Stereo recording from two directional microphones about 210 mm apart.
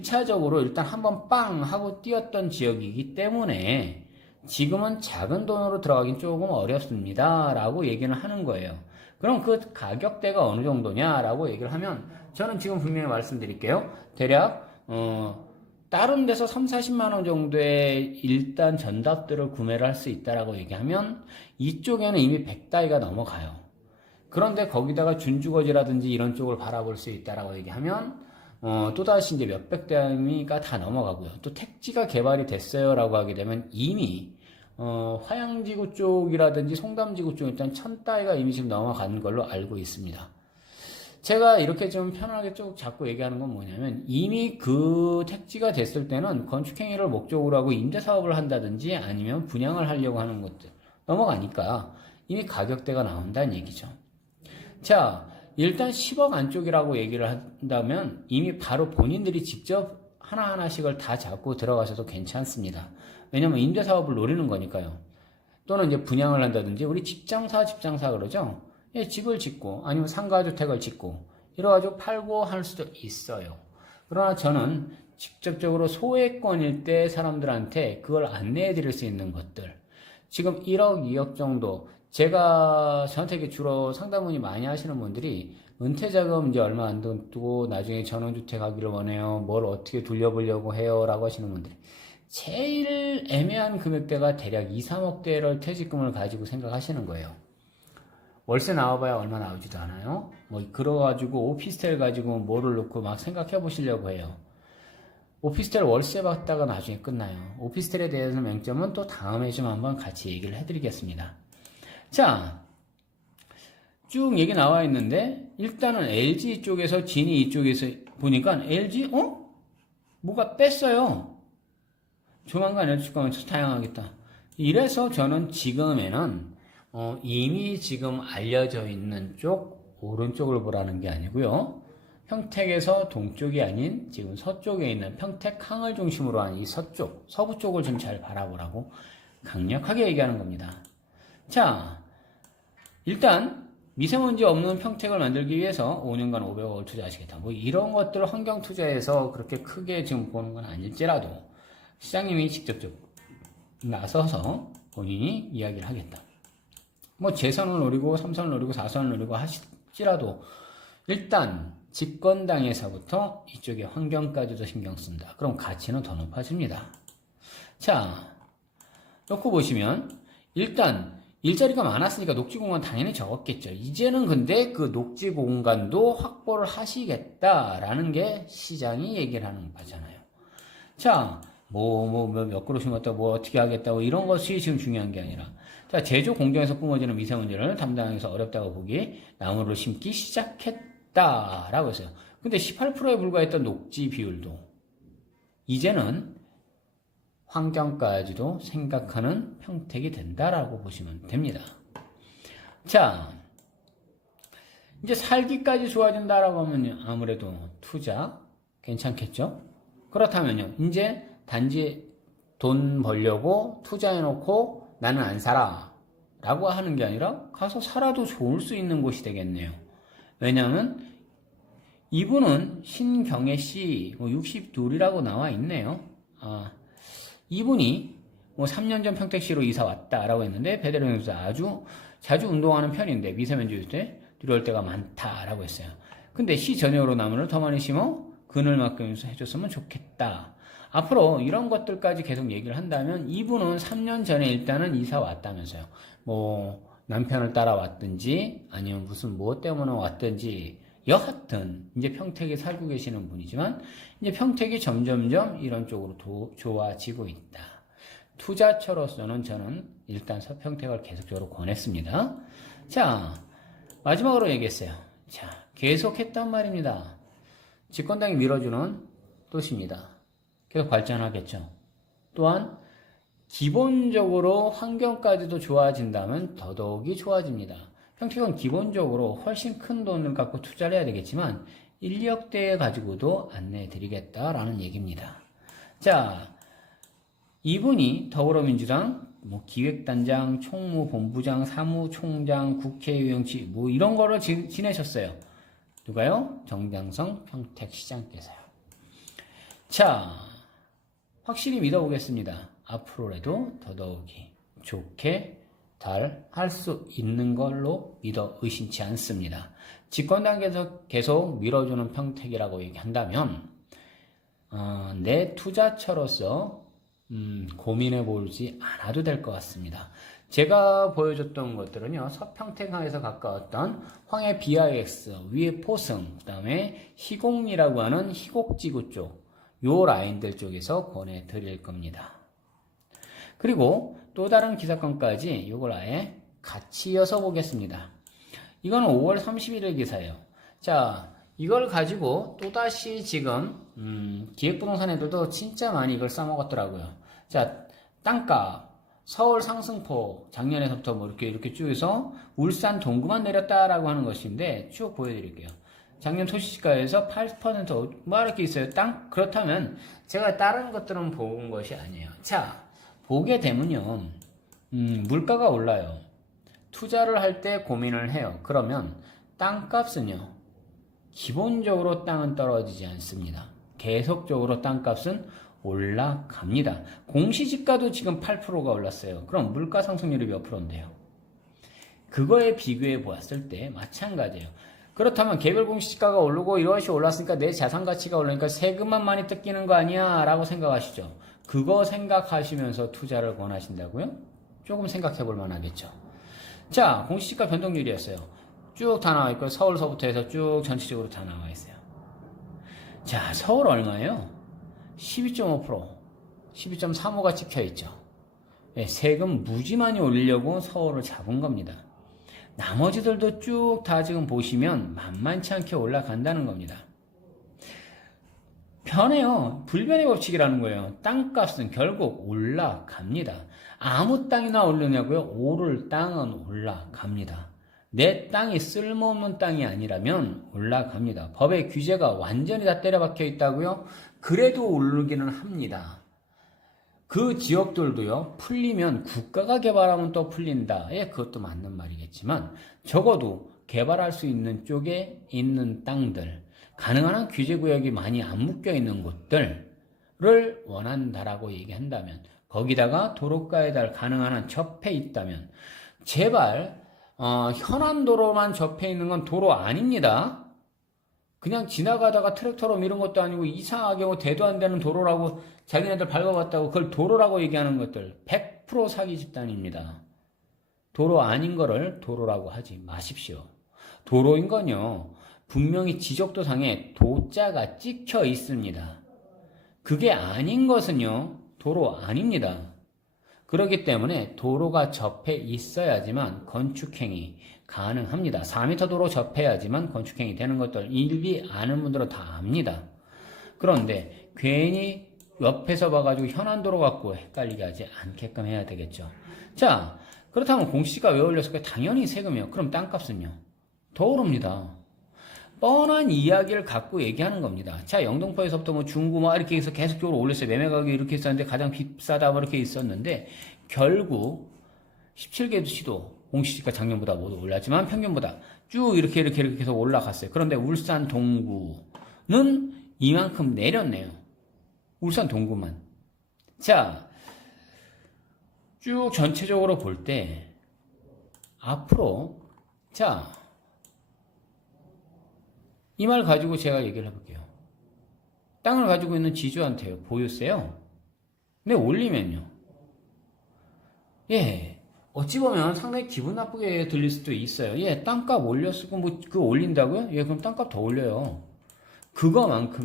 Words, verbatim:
일 차적으로 일단 한번 빵 하고 뛰었던 지역이기 때문에 지금은 작은 돈으로 들어가긴 조금 어렵습니다 라고 얘기는 하는 거예요. 그럼 그 가격대가 어느 정도냐 라고 얘기를 하면 저는 지금 분명히 말씀드릴게요. 대략 어, 다른 데서 삼, 사십만 원 정도의 일단 전답들을 구매를 할 수 있다라고 얘기하면 이쪽에는 이미 백 다이가 넘어가요. 그런데 거기다가 준주거지라든지 이런 쪽을 바라볼 수 있다라고 얘기하면 어, 또다시 이제 몇백 단위가 다 넘어가고요. 또 택지가 개발이 됐어요 라고 하게 되면 이미 어, 화양지구 쪽이라든지 송담지구 쪽 일단 천 다이가 이미 지금 넘어간 걸로 알고 있습니다. 제가 이렇게 좀 편하게 쭉 자꾸 얘기하는 건 뭐냐면 이미 그 택지가 됐을 때는 건축행위를 목적으로 하고 임대사업을 한다든지 아니면 분양을 하려고 하는 것들 넘어가니까 이미 가격대가 나온다는 얘기죠. 자, 일단 십억 안쪽이라고 얘기를 한다면 이미 바로 본인들이 직접 하나하나씩을 다 잡고 들어가셔도 괜찮습니다. 왜냐면 임대사업을 노리는 거니까요. 또는 이제 분양을 한다든지 우리 집장사 집장사 그러죠. 예, 집을 짓고 아니면 상가주택을 짓고 이래가지고 팔고 할 수도 있어요. 그러나 저는 직접적으로 소액권일 때 사람들한테 그걸 안내해 드릴 수 있는 것들 지금 일억, 이억 정도 제가 저한테 주로 상담문의 많이 하시는 분들이 은퇴자금 이제 얼마 안 두고 나중에 전원주택 하기를 원해요. 뭘 어떻게 돌려보려고 해요. 라고 하시는 분들이 제일 애매한 금액대가 대략 이, 삼억대를 퇴직금을 가지고 생각하시는 거예요. 월세 나와봐야 얼마 나오지도 않아요. 뭐 그래가지고 오피스텔 가지고 뭐를 놓고 막 생각해 보시려고 해요. 오피스텔 월세 받다가 나중에 끝나요. 오피스텔에 대해서 맹점은 또 다음에 좀 한번 같이 얘기를 해드리겠습니다. 자, 쭉 얘기 나와 있는데 일단은 엘지 쪽에서 진이 이쪽에서 보니까 엘지 어? 뭐가 뺐어요. 조만간 엘지 주가는 다양하겠다. 이래서 저는 지금에는 어, 이미 지금 알려져 있는 쪽 오른쪽을 보라는 게 아니고요. 평택에서 동쪽이 아닌 지금 서쪽에 있는 평택항을 중심으로 한 이 서쪽, 서부 쪽을 좀 잘 바라보라고 강력하게 얘기하는 겁니다. 자, 일단 미세먼지 없는 평택을 만들기 위해서 오 년간 오백억을 투자하시겠다. 뭐 이런 것들을 환경 투자해서 그렇게 크게 지금 보는 건 아닐지라도 시장님이 직접적으로 나서서 본인이 이야기를 하겠다. 뭐 재선을 노리고 삼선을 노리고 사선을 노리고 하실지라도 일단 집권당에서부터 이쪽에 환경까지도 신경 쓴다. 그럼 가치는 더 높아집니다. 자, 놓고 보시면 일단 일자리가 많았으니까 녹지공간 당연히 적었겠죠. 이제는 근데 그 녹지공간도 확보를 하시겠다라는 게 시장이 얘기를 하는 거잖아요. 자, 뭐, 뭐, 몇 그루 심었다, 뭐, 어떻게 하겠다고 이런 것이 지금 중요한 게 아니라 자, 제조 공장에서 뿜어지는 미세먼지를 담당해서 어렵다고 보기 나무를 심기 시작했다라고 했어요. 근데 십팔 퍼센트에 불과했던 녹지 비율도 이제는 환경까지도 생각하는 평택이 된다라고 보시면 됩니다. 자, 이제 살기까지 좋아진다라고 하면 아무래도 투자 괜찮겠죠? 그렇다면요, 이제 단지 돈 벌려고 투자해놓고 나는 안 살아 라고 하는 게 아니라 가서 살아도 좋을 수 있는 곳이 되겠네요. 왜냐하면 이분은 신경애씨 뭐 육십이이라고 나와 있네요. 아, 이분이 뭐 삼 년 전 평택시로 이사 왔다라고 했는데 배대령에서 아주 자주 운동하는 편인데 미세먼지 때 두려울 때가 많다라고 했어요. 근데 시 전역으로 나무를 더 많이 심어 그늘만큼 해줬으면 좋겠다. 앞으로 이런 것들까지 계속 얘기를 한다면 이분은 삼 년 전에 일단은 이사 왔다면서요. 뭐 남편을 따라왔든지 아니면 무슨 무엇 때문에 왔든지 여하튼 이제 평택에 살고 계시는 분이지만 이제 평택이 점점점 이런 쪽으로 도, 좋아지고 있다. 투자처로서는 저는 일단 서평택을 계속적으로 권했습니다. 자, 마지막으로 얘기했어요. 자, 계속했단 말입니다. 집권당이 밀어주는 도시입니다. 계속 발전하겠죠. 또한 기본적으로 환경까지도 좋아진다면 더더욱이 좋아집니다. 평택은 기본적으로 훨씬 큰 돈을 갖고 투자를 해야 되겠지만 일, 이억대에 가지고도 안내해 드리겠다라는 얘기입니다. 자, 이분이 더불어민주당 뭐 기획단장, 총무본부장, 사무총장, 국회의원 뭐 이런 거를 지, 지내셨어요. 누가요? 정장성 평택시장께서요. 자, 확실히 믿어보겠습니다. 앞으로라도 더더욱이 좋게 잘 할 수 있는 걸로 믿어 의심치 않습니다. 집권당에서 계속 밀어주는 평택이라고 얘기한다면 어, 내 투자처로서 음, 고민해보지 않아도 될 것 같습니다. 제가 보여줬던 것들은요, 서평택항에서 가까웠던 황해 비아이엑스, 위에 포승, 그 다음에 희곡리라고 하는 희곡지구 쪽, 요 라인들 쪽에서 권해드릴 겁니다. 그리고 또 다른 기사건까지 이걸 아예 같이 이어서 보겠습니다. 이거는 오월 삼십일일 기사예요. 자, 이걸 가지고 또다시 지금 음, 기획부동산 애들도 진짜 많이 이걸 써먹었더라고요. 자, 땅값, 서울 상승폭, 작년에서부터 뭐 이렇게 이렇게 쭉 해서 울산 동구만 내렸다라고 하는 것인데 쭉 보여드릴게요. 작년 소시지가에서 팔 퍼센트 뭐 이렇게 있어요. 땅? 그렇다면 제가 다른 것들은 본 것이 아니에요. 자, 보게 되면요, 음, 물가가 올라요. 투자를 할 때 고민을 해요. 그러면 땅값은요, 기본적으로 땅은 떨어지지 않습니다. 계속적으로 땅값은 올라갑니다. 공시지가도 지금 팔 퍼센트가 올랐어요. 그럼 물가 상승률이 몇 프로인데요? 그거에 비교해 보았을 때 마찬가지예요. 그렇다면 개별 공시지가가 오르고 이것이 올랐으니까 내 자산 가치가 올라니까 세금만 많이 뜯기는 거 아니야? 라고 생각하시죠. 그거 생각하시면서 투자를 권하신다고요? 조금 생각해 볼 만하겠죠. 자, 공시지가 변동률이었어요. 쭉 다 나와 있고 서울서부터 해서 쭉 전체적으로 다 나와 있어요. 자, 서울 얼마예요? 십이 점 오 퍼센트, 십이 점 삼오가 찍혀 있죠. 네, 세금 무지 많이 올리려고 서울을 잡은 겁니다. 나머지들도 쭉 다 지금 보시면 만만치 않게 올라간다는 겁니다. 변해요. 불변의 법칙이라는 거예요. 땅값은 결국 올라갑니다. 아무 땅이나 오르냐고요? 오를 땅은 올라갑니다. 내 땅이 쓸모없는 땅이 아니라면 올라갑니다. 법의 규제가 완전히 다 때려박혀 있다고요? 그래도 오르기는 합니다. 그 지역들도요, 풀리면 국가가 개발하면 또 풀린다. 예, 그것도 맞는 말이겠지만 적어도 개발할 수 있는 쪽에 있는 땅들, 가능한 한 규제구역이 많이 안 묶여 있는 곳들을 원한다라고 얘기한다면, 거기다가 도로가에 달 가능한 한 접해 있다면, 제발 어, 현안 도로만 접해 있는 건 도로 아닙니다. 그냥 지나가다가 트랙터로 밀은 것도 아니고 이상하게 뭐 대도 안 되는 도로라고 자기네들 밟아봤다고 그걸 도로라고 얘기하는 것들 백 퍼센트 사기 집단입니다. 도로 아닌 거를 도로라고 하지 마십시오. 도로인 건요, 분명히 지적도상에 도자가 찍혀 있습니다. 그게 아닌 것은요, 도로 아닙니다. 그렇기 때문에 도로가 접해 있어야지만 건축행위 가능합니다. 사 미터 도로 접해야지만 건축행위 되는 것들 일비 아는 분들은 다 압니다. 그런데 괜히 옆에서 봐가지고 현안 도로 갖고 헷갈리게 하지 않게끔 해야 되겠죠. 자, 그렇다면 공시지가 왜 올렸을까요? 당연히 세금이요. 그럼 땅값은요? 더 오릅니다. 뻔한 이야기를 갖고 얘기하는 겁니다. 자, 영등포에서부터 뭐 중구 뭐 이렇게 해서 계속적으로 올렸어요. 매매 가격이 이렇게 있었는데 가장 비싸다 뭐 이렇게 있었는데 결국 십칠 개 시도 공시지가 작년보다 모두 올랐지만 평균보다 쭉 이렇게 이렇게 이렇게 해서 올라갔어요. 그런데 울산 동구는 이만큼 내렸네요. 울산 동구만. 자, 쭉 전체적으로 볼 때 앞으로 자, 이 말 가지고 제가 얘기를 해볼게요. 땅을 가지고 있는 지주한테요, 보유세요. 근데 올리면요, 예, 어찌 보면 상당히 기분 나쁘게 들릴 수도 있어요. 예, 땅값 올렸고 뭐 그거 올린다고요? 예, 그럼 땅값 더 올려요. 그거만큼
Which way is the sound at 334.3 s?
35° left (ahead or behind).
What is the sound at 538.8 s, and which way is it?
Speech, 30° left (ahead or behind).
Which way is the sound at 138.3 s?
30° left (ahead or behind).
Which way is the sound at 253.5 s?
30° left (ahead or behind).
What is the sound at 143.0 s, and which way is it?
A man's voice, 30° left (ahead or behind).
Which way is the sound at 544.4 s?
30° left (ahead or behind).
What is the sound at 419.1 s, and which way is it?
Speech, 30° left (ahead or behind).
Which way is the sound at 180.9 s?
30° left (ahead or behind).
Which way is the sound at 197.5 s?
20° left (ahead or behind).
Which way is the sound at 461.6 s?
30° left (ahead or behind).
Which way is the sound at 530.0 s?
35° left (ahead or behind).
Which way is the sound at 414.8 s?
35° left (ahead or behind).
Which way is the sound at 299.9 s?
30° left (ahead or behind).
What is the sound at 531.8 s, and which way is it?
Speech, 30° left (ahead or behind).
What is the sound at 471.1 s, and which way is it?
Speech, 35° left (ahead or behind).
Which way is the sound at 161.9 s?
25° left (ahead or behind).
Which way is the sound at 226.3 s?
35° left (ahead or behind).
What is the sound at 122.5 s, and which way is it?
Speech, 35° left (ahead or behind).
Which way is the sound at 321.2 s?
Centre (ahead or behind).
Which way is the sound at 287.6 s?
35° left (ahead or behind).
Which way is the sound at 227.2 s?
20° left (ahead or behind).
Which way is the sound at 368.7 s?
20° left (ahead or behind).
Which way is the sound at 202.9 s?
30° left (ahead or behind).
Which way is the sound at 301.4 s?
30° left (ahead or behind).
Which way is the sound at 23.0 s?
30° left (ahead or behind).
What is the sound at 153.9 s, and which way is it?
A man's voice, 30° left (ahead or behind).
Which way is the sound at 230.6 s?
35° left (ahead or behind).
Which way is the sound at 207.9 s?
35° left (ahead or behind).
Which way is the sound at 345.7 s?
20° left (ahead or behind).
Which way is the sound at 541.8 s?
35° left (ahead or behind).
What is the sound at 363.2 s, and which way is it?
A man's voice, 25° left (ahead or behind).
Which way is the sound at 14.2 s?
25° left (ahead or behind).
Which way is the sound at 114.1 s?
35° left (ahead or behind).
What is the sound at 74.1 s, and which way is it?
A man's voice, 20° left (ahead or behind).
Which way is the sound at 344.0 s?
20° left (ahead or behind).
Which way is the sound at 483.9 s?
25° left (ahead or behind).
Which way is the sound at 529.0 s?
35° left (ahead or behind).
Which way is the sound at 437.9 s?
20° left (ahead or behind).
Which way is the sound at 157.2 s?
30° left (ahead or behind).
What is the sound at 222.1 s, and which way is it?
Speech, 35° left (ahead or behind).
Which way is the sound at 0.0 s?
30° left (ahead or behind).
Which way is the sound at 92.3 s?
25° left (ahead or behind).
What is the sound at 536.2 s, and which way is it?
Speech, 30° left (ahead or behind).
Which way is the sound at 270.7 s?
30° left (ahead or behind).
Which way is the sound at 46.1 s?
25° left (ahead or behind).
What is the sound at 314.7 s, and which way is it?
Speech, 30° left (ahead or behind).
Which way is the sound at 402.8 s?
30° left (ahead or behind).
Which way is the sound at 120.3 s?
35° left (ahead or behind).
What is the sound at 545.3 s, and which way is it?
Speech, 15° left (ahead or behind).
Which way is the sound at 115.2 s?
30° left (ahead or behind).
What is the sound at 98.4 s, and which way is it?
Speech, 10° left (ahead or behind).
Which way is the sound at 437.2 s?
25° left (ahead or behind).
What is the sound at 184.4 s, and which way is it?
A man's voice, 35° left (ahead or behind).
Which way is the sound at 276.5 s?
20° left (ahead or behind).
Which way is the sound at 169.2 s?
30° left (ahead or behind).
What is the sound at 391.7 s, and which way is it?
Speech, 30° left (ahead or behind).